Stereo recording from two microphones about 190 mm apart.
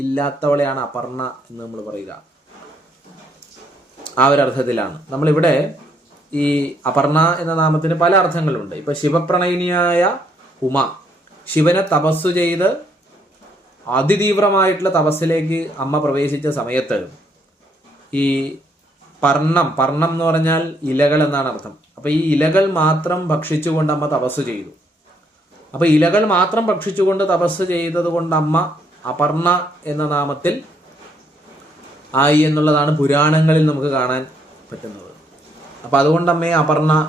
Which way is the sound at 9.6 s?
10° left (ahead or behind).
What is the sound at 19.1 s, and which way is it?
Speech, 5° left (ahead or behind).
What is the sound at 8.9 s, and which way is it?
Speech, 25° left (ahead or behind).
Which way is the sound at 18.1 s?
5° left (ahead or behind).